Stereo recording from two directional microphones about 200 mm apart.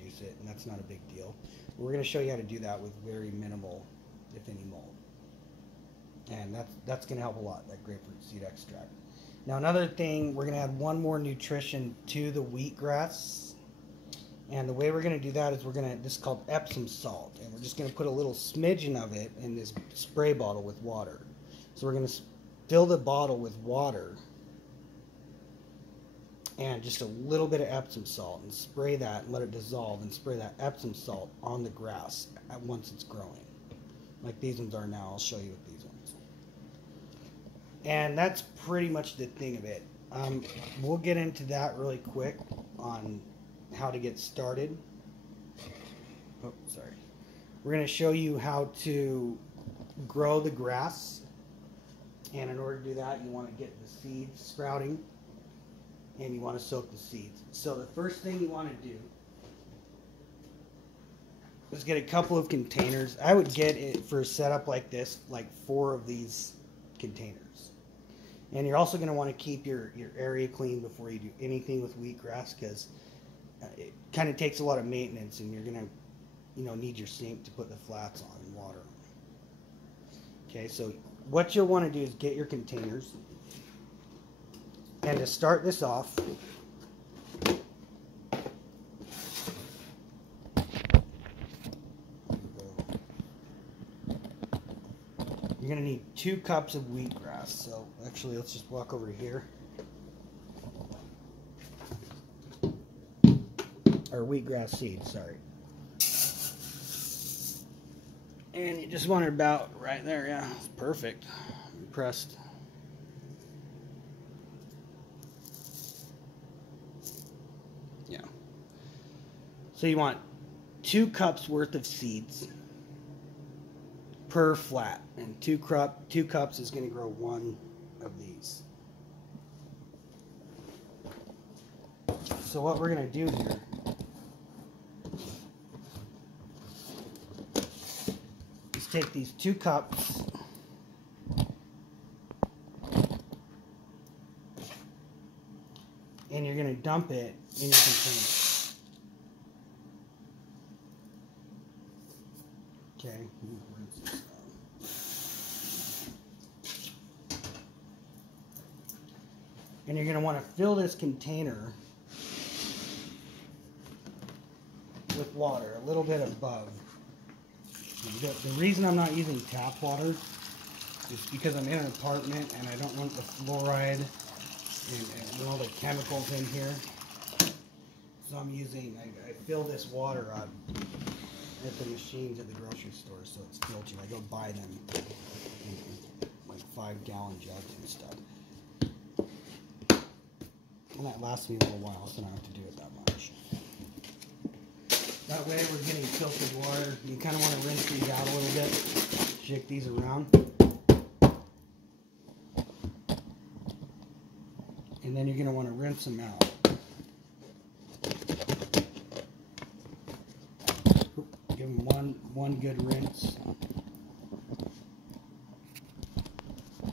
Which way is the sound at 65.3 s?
5° right (ahead or behind).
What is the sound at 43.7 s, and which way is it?
Speech, 5° right (ahead or behind).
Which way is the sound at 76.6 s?
5° left (ahead or behind).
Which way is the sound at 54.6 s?
Centre (ahead or behind).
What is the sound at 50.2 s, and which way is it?
Speech, 20° right (ahead or behind).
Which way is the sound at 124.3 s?
5° left (ahead or behind).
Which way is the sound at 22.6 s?
5° left (ahead or behind).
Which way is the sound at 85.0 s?
5° right (ahead or behind).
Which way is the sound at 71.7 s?
Centre (ahead or behind).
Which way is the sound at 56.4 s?
5° right (ahead or behind).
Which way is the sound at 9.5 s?
5° right (ahead or behind).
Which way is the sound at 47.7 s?
5° right (ahead or behind).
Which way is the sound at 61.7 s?
5° right (ahead or behind).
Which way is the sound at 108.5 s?
20° right (ahead or behind).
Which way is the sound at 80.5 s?
Centre (ahead or behind).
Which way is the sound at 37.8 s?
5° right (ahead or behind).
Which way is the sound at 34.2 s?
Centre (ahead or behind).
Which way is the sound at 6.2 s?
5° right (ahead or behind).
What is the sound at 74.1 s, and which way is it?
Speech, 5° left (ahead or behind).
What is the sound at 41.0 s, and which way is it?
Speech, 5° right (ahead or behind).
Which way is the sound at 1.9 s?
5° right (ahead or behind).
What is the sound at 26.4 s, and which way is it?
Speech, 10° left (ahead or behind).